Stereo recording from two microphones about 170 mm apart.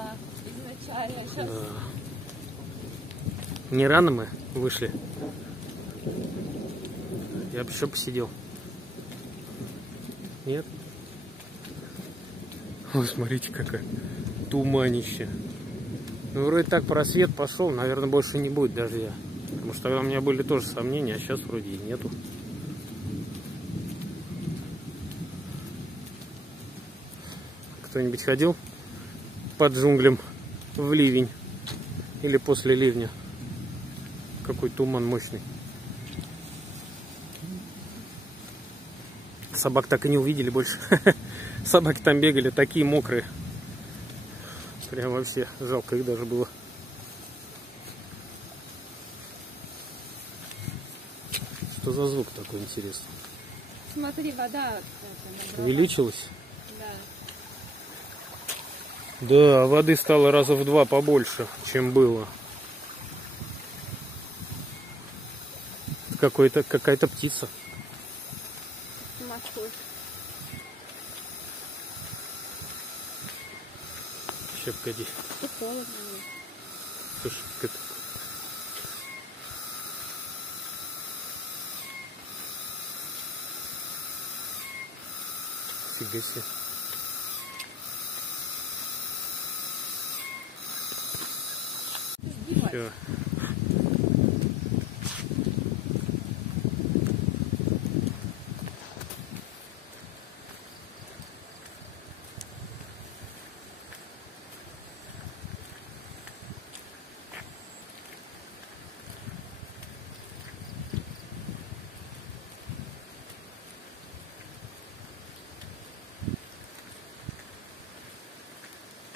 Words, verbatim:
изначально. Сейчас... Да. Не рано мы вышли. Я бы еще посидел. Нет? Ой, смотрите, какая туманище. Ну, вроде так просвет пошел, наверное, больше не будет дождя. Потому что тогда у меня были тоже сомнения, а сейчас вроде и нету. Кто-нибудь ходил под джунглям в ливень? Или после ливня? Какой туман мощный. Собак так и не увидели больше. Собаки там бегали, такие мокрые. Прям вообще жалко их даже было. Что за звук такой интересный? Смотри, вода увеличилась? Да. Да, воды стало раза в два побольше, чем было. Какой-то, какая-то птица. Морской. Сейчас, погоди. И холодно. Слушай, как... Фига себе. Все.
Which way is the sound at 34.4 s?
10° right (ahead or behind).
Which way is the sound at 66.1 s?
15° right (ahead or behind).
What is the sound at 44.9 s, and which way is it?
Speech, 15° right (ahead or behind).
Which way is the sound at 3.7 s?
15° right (ahead or behind).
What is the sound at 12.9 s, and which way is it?
Speech, 5° right (ahead or behind).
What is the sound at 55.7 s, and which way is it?
Speech, 30° right (ahead or behind).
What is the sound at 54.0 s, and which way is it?
Speech, 75° right (ahead or behind).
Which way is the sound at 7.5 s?
15° right (ahead or behind).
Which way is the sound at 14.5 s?
10° right (ahead or behind).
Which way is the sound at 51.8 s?
30° right (ahead or behind).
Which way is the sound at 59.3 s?
30° right (ahead or behind).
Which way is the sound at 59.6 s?
15° right (ahead or behind).